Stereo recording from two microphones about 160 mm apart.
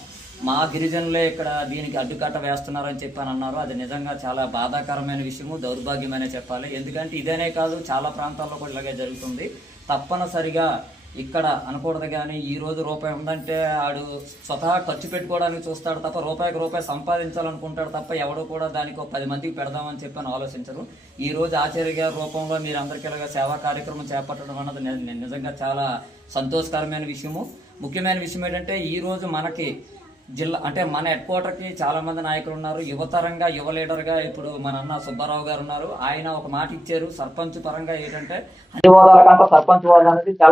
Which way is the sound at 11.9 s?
20° right (ahead or behind).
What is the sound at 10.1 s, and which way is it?
A man's voice, 20° right (ahead or behind).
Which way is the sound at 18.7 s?
20° right (ahead or behind).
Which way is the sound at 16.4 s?
20° right (ahead or behind).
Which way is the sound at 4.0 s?
20° right (ahead or behind).